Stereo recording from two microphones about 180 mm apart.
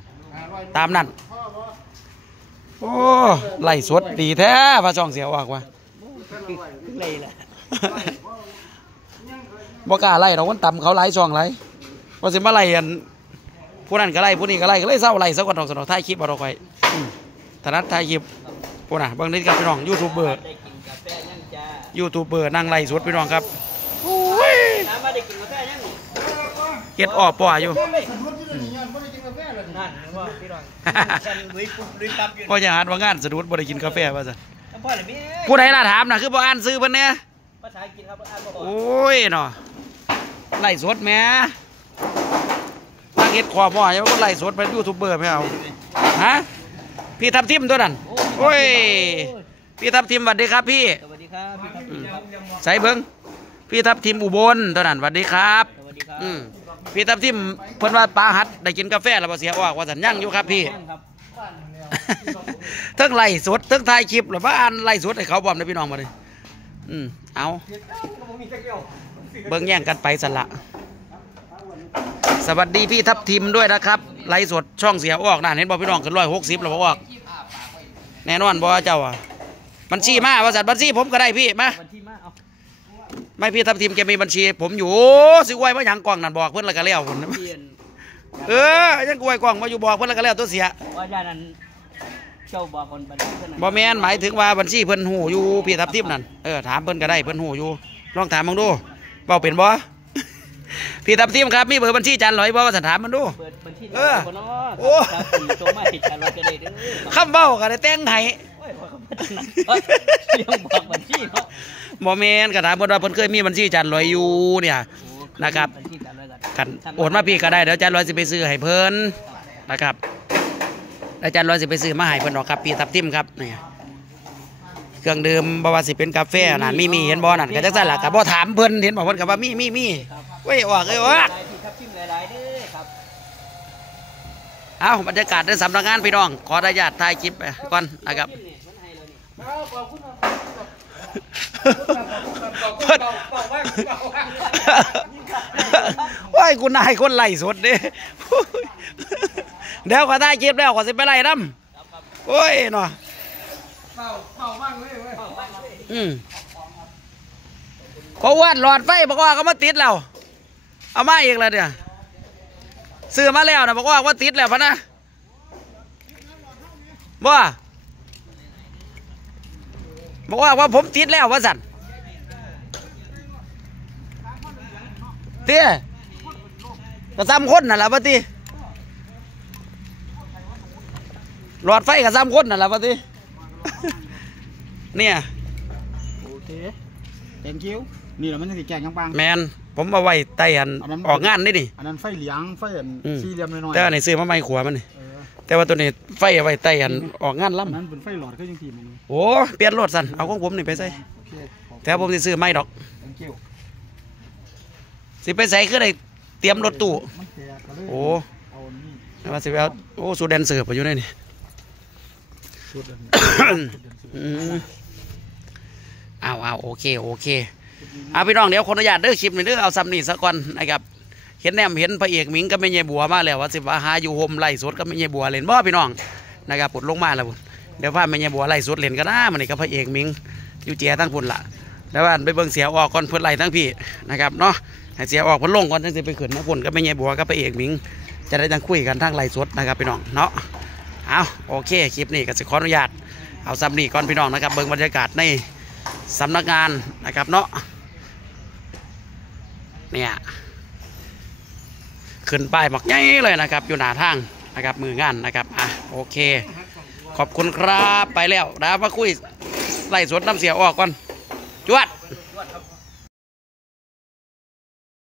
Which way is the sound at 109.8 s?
5° left (ahead or behind).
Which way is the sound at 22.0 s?
5° right (ahead or behind).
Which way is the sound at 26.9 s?
5° right (ahead or behind).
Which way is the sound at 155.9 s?
5° right (ahead or behind).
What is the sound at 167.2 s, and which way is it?
Speech, 10° right (ahead or behind).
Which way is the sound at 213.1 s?
5° right (ahead or behind).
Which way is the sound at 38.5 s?
Centre (ahead or behind).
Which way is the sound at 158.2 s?
20° right (ahead or behind).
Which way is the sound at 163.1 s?
10° right (ahead or behind).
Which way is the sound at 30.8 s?
10° right (ahead or behind).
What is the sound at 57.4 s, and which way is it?
Speech, 20° right (ahead or behind).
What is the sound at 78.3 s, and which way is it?
Speech, centre (ahead or behind).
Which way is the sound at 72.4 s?
15° right (ahead or behind).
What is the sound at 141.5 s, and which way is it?
A man's voice, 10° left (ahead or behind).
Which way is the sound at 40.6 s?
15° left (ahead or behind).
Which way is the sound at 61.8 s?
5° right (ahead or behind).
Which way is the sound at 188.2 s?
35° right (ahead or behind).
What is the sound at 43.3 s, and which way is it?
A man's voice, 5° right (ahead or behind).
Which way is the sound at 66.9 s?
5° right (ahead or behind).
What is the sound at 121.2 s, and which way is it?
A man's voice, 10° right (ahead or behind).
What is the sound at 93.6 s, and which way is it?
Speech, 5° right (ahead or behind).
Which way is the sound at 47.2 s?
10° right (ahead or behind).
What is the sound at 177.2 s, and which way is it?
Speech, 20° right (ahead or behind).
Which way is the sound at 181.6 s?
15° right (ahead or behind).